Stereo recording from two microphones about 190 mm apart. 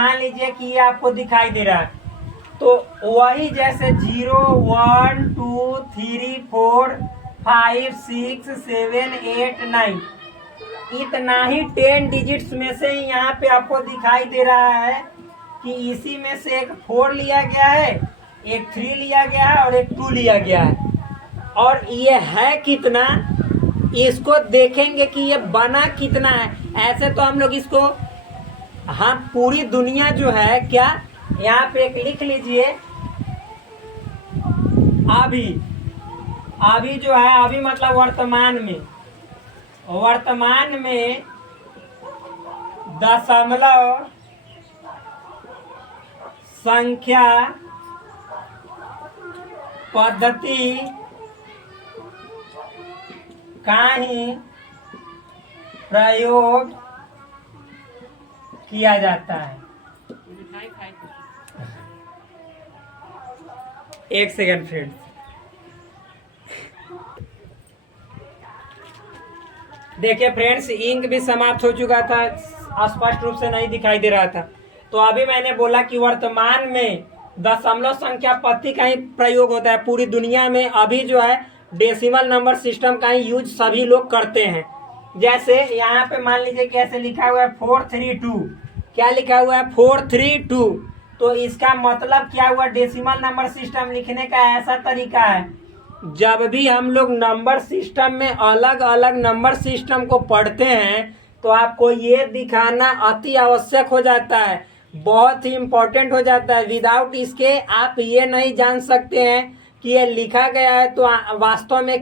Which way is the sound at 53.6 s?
25° right (ahead or behind).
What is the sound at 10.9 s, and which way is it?
Speech, 15° right (ahead or behind).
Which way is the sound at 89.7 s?
30° right (ahead or behind).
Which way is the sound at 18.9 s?
20° right (ahead or behind).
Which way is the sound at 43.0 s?
25° right (ahead or behind).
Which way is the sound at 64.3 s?
55° right (ahead or behind).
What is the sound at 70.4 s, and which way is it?
A woman's voice, 35° right (ahead or behind).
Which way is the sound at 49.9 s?
25° right (ahead or behind).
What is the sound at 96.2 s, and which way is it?
Speech, 30° right (ahead or behind).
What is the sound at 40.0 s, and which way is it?
Speech, 30° right (ahead or behind).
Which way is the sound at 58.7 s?
20° right (ahead or behind).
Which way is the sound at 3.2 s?
15° right (ahead or behind).